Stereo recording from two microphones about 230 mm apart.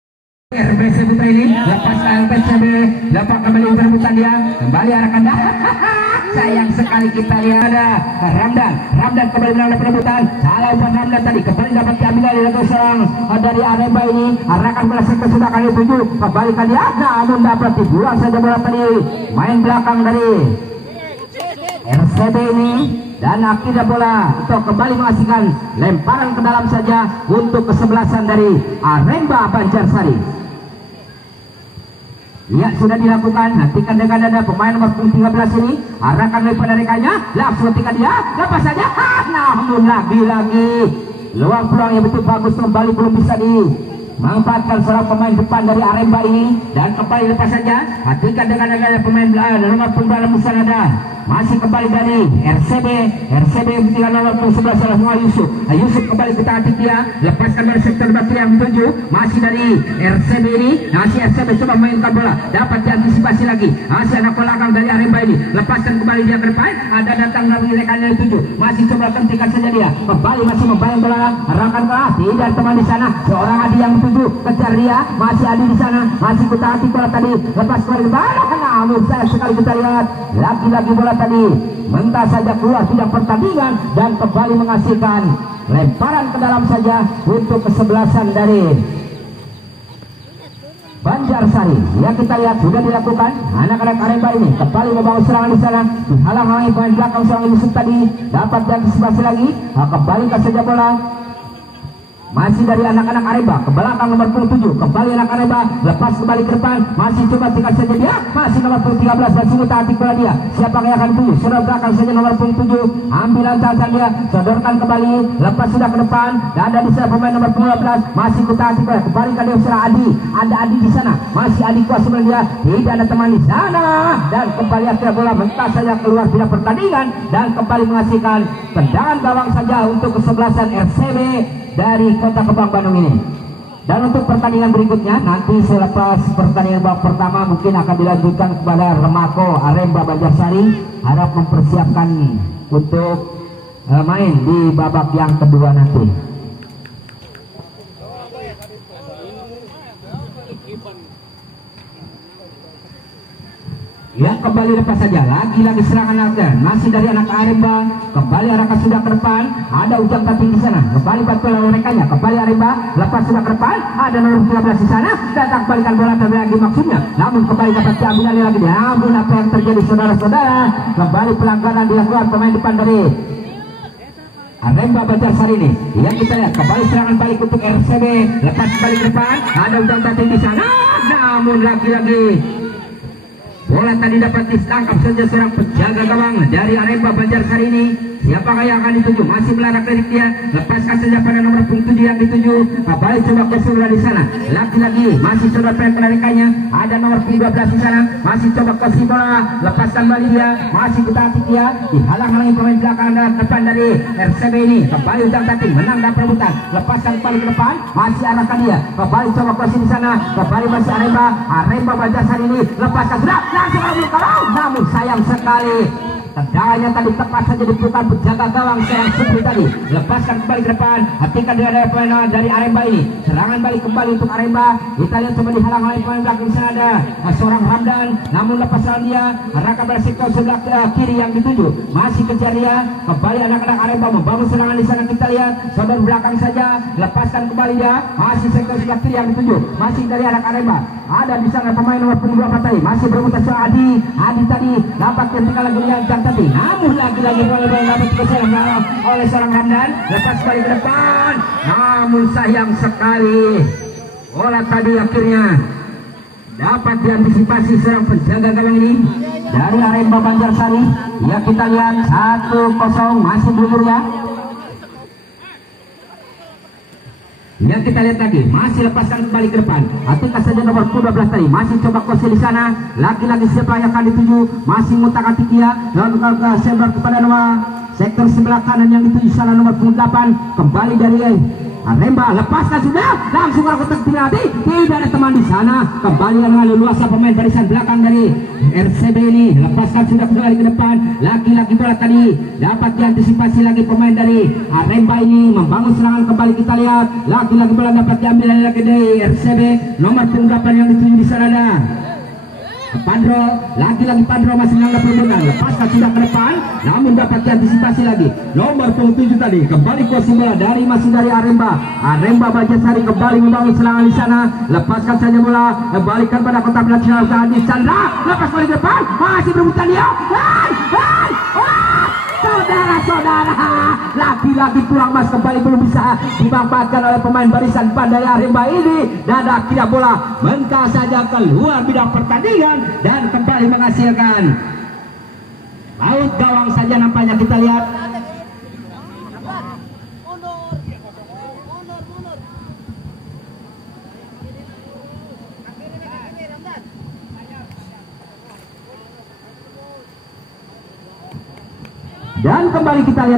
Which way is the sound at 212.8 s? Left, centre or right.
Centre.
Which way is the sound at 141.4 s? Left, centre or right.
Centre.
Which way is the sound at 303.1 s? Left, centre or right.
Left.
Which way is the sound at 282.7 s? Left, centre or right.
Centre.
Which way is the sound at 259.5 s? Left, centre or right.
Left.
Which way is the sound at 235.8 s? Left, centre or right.
Left.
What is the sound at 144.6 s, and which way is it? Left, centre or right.
A man's voice, centre.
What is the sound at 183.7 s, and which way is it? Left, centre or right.
A man's voice, left.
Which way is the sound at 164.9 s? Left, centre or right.
Centre.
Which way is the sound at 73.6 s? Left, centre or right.
Centre.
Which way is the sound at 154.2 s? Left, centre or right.
Left.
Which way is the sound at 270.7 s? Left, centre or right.
Centre.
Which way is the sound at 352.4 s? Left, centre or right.
Centre.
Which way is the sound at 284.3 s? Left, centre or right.
Centre.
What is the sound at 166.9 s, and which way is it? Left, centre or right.
A man's voice, centre.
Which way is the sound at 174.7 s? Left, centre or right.
Left.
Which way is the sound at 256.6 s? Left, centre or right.
Left.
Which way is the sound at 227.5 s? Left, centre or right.
Left.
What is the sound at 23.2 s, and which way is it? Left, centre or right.
A man's voice, centre.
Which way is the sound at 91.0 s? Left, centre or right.
Centre.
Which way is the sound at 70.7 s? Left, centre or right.
Left.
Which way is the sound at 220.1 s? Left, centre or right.
Left.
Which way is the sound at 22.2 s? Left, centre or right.
Centre.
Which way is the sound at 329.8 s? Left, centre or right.
Centre.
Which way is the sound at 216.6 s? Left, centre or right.
Centre.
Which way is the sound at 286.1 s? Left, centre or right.
Centre.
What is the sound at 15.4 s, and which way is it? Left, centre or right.
A man's voice, centre.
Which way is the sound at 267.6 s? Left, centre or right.
Left.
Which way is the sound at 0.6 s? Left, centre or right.
Left.